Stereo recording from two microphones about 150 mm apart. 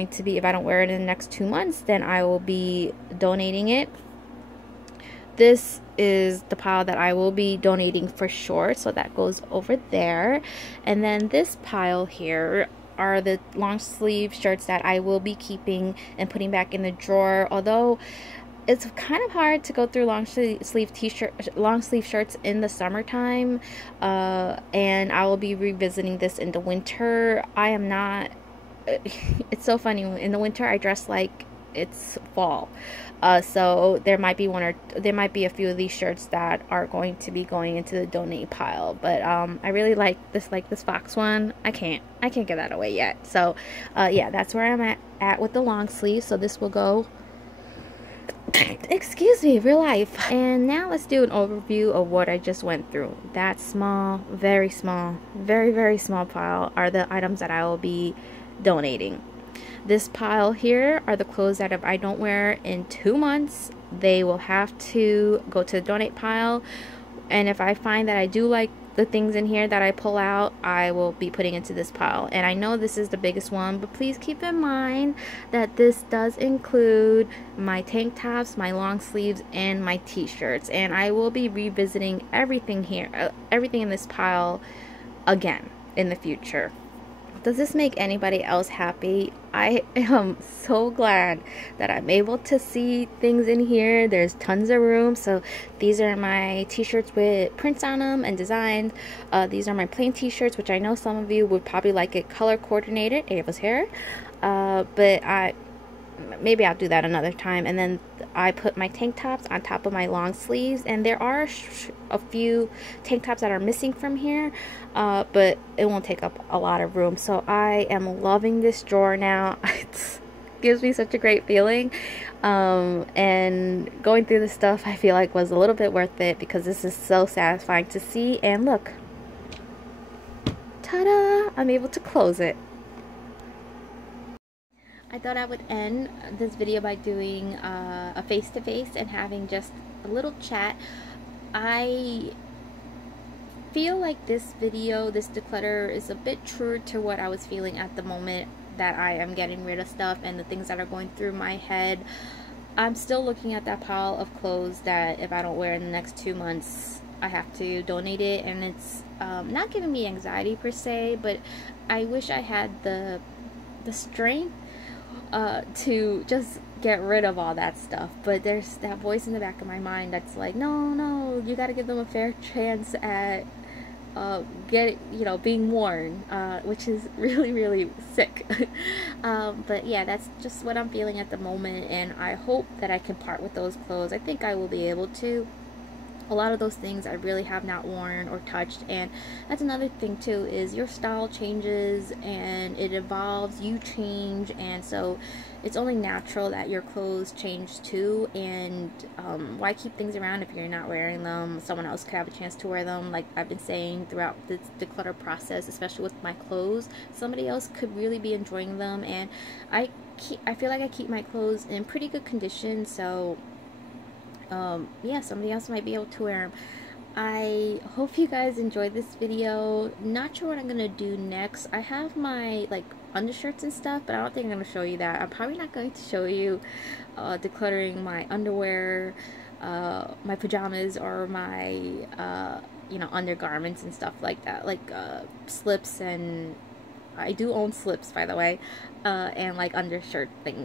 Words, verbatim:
to be, if I don't wear it in the next two months, then I will be donating it. This is the pile that I will be donating for sure, so that goes over there. And then this pile here are the long sleeve shirts that I will be keeping and putting back in the drawer, although it's kind of hard to go through long sleeve t-shirt, long sleeve shirts in the summertime, uh, and I will be revisiting this in the winter. I am not, it's so funny, in the winter I dress like it's fall, uh, so there might be one or there might be a few of these shirts that are going to be going into the donate pile, but um, I really like this, like this fox one. I can't, I can't get that away yet. So uh, yeah, that's where I'm at, at with the long sleeve. So this will go, excuse me, real life. And now let's do an overview of what I just went through. That small, very small, very very small pile are the items that I will be donating. This pile here are the clothes that if I don't wear in two months, they will have to go to the donate pile. And if I find that I do like the things in here that I pull out, I will be putting into this pile. And I know this is the biggest one, but please keep in mind that this does include my tank tops, my long sleeves, and my t-shirts. And I will be revisiting everything here, uh, everything in this pile again in the future. Does this make anybody else happy? I am so glad that I'm able to see things in here. There's tons of room. So these are my t-shirts with prints on them and designs. Uh, these are my plain t-shirts, which I know some of you would probably like it color coordinated. Ava's hair. Uh, but I maybe I'll do that another time. And then I put my tank tops on top of my long sleeves, and there are sh a few tank tops that are missing from here, uh, but it won't take up a lot of room. So I am loving this drawer now. It gives me such a great feeling, um, and going through this stuff I feel like was a little bit worth it, because this is so satisfying to see. And look, ta-da, I'm able to close it. I thought I would end this video by doing uh, a face-to-face and having just a little chat. I feel like this video, this declutter, is a bit truer to what I was feeling at the moment that I am getting rid of stuff and the things that are going through my head. I'm still looking at that pile of clothes that if I don't wear in the next two months, I have to donate it, and it's um, not giving me anxiety per se, but I wish I had the the strength Uh, to just get rid of all that stuff. But there's that voice in the back of my mind that's like, no, no, you gotta give them a fair chance at uh, get you know, being worn, uh, which is really, really sick. um, but yeah, that's just what I'm feeling at the moment, and I hope that I can part with those clothes. I think I will be able to. A lot of those things I really have not worn or touched, and that's another thing too, is your style changes and it evolves, you change, and so it's only natural that your clothes change too. And um, why keep things around if you're not wearing them? Someone else could have a chance to wear them. Like I've been saying throughout this declutter process, especially with my clothes, somebody else could really be enjoying them, and I keep, I feel like I keep my clothes in pretty good condition, so Um, yeah, somebody else might be able to wear them. I hope you guys enjoyed this video. Not sure what I'm gonna do next. I have my like undershirts and stuff, but I don't think I'm gonna show you that. I'm probably not going to show you uh, decluttering my underwear, uh, my pajamas, or my uh, you know, undergarments and stuff like that, like uh, slips, and I do own slips, by the way, uh, and like undershirt things.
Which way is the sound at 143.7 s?
30° left (ahead or behind).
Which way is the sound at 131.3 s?
5° left (ahead or behind).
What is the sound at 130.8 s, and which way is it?
Speech, centre (ahead or behind).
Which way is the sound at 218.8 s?
30° left (ahead or behind).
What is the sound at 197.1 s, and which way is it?
Speech, 30° left (ahead or behind).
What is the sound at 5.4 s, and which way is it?
A woman's voice, 5° left (ahead or behind).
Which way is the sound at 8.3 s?
5° left (ahead or behind).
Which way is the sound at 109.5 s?
5° left (ahead or behind).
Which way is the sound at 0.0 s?
15° left (ahead or behind).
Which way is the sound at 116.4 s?
20° left (ahead or behind).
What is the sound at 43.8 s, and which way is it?
A woman's voice, 10° left (ahead or behind).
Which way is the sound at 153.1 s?
30° left (ahead or behind).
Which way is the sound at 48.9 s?
Centre (ahead or behind).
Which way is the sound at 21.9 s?
Centre (ahead or behind).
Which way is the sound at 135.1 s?
25° left (ahead or behind).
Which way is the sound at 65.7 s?
5° left (ahead or behind).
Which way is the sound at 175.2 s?
30° left (ahead or behind).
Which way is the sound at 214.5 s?
30° left (ahead or behind).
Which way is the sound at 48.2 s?
15° left (ahead or behind).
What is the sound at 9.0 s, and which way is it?
A woman's voice, 15° left (ahead or behind).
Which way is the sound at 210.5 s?
25° left (ahead or behind).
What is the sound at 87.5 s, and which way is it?
A woman's voice, centre (ahead or behind).